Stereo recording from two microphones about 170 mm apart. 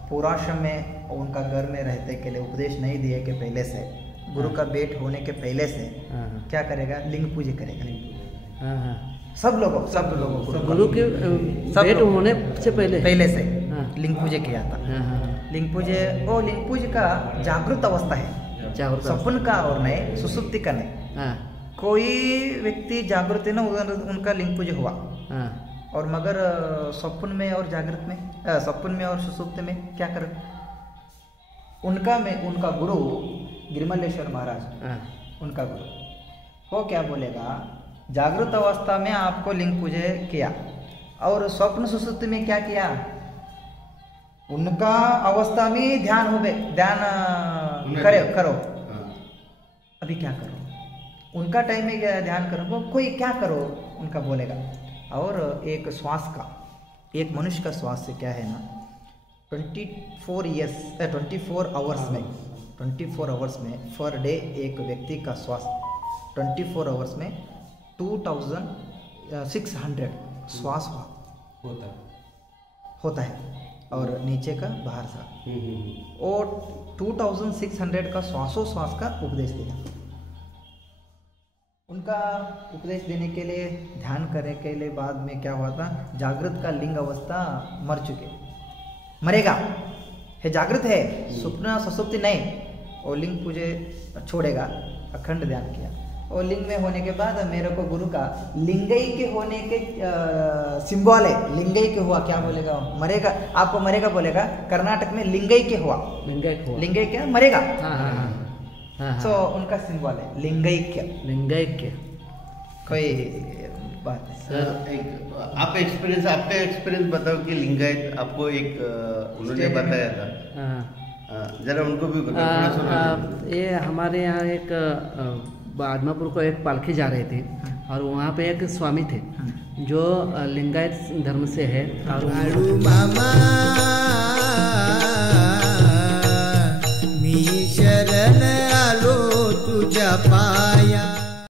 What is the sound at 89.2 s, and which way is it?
A man's voice, 5° left (ahead or behind).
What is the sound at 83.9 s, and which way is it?
A man's voice, 10° left (ahead or behind).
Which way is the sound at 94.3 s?
10° left (ahead or behind).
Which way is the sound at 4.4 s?
Centre (ahead or behind).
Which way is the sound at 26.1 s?
15° right (ahead or behind).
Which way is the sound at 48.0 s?
10° right (ahead or behind).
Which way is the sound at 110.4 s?
15° right (ahead or behind).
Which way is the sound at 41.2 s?
20° right (ahead or behind).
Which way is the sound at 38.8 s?
Centre (ahead or behind).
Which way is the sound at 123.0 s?
10° left (ahead or behind).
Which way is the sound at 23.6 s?
15° right (ahead or behind).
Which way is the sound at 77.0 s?
5° right (ahead or behind).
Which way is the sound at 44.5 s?
20° right (ahead or behind).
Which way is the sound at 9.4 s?
10° right (ahead or behind).